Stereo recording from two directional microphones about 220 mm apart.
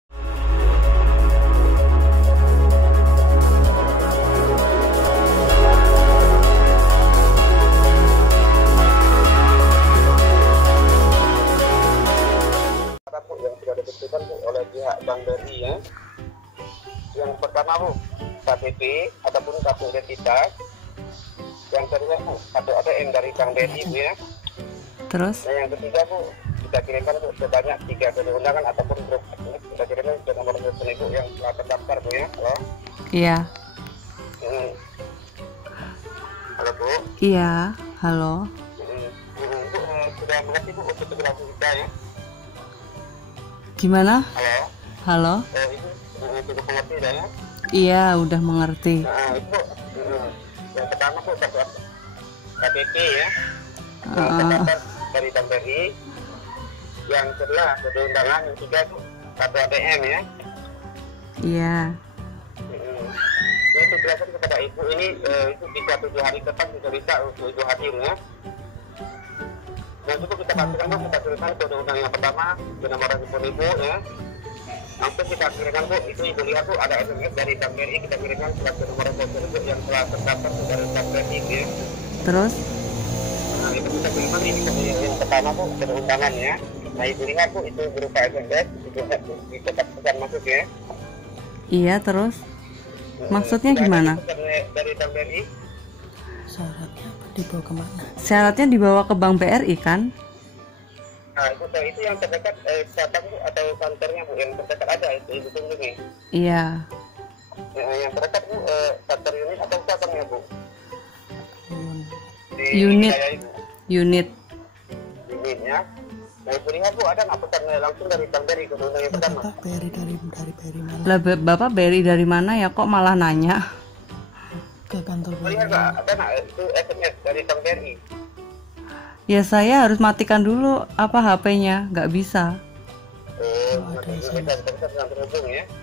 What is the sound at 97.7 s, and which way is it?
A man's voice, 30° left (ahead or behind).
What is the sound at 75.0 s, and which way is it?
A man's voice, 45° left (ahead or behind).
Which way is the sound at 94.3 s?
30° left (ahead or behind).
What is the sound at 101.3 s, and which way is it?
A man's voice, 35° left (ahead or behind).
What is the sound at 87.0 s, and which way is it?
A man's voice, 5° left (ahead or behind).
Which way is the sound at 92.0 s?
5° left (ahead or behind).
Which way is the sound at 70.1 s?
45° left (ahead or behind).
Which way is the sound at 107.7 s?
45° left (ahead or behind).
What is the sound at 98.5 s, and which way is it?
A woman's voice, centre (ahead or behind).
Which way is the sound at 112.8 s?
45° left (ahead or behind).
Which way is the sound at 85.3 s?
5° right (ahead or behind).